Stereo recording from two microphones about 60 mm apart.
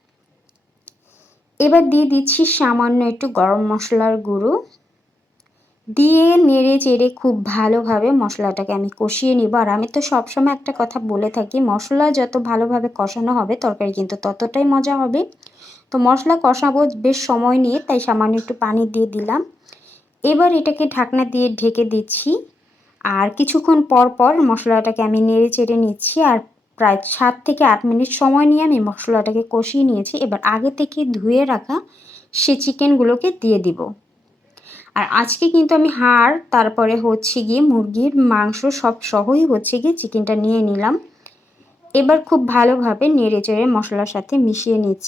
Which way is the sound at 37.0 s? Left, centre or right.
Centre.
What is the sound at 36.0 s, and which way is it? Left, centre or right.
Speech, centre.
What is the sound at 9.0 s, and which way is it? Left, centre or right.
Speech, centre.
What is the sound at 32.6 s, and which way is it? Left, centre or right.
Speech, left.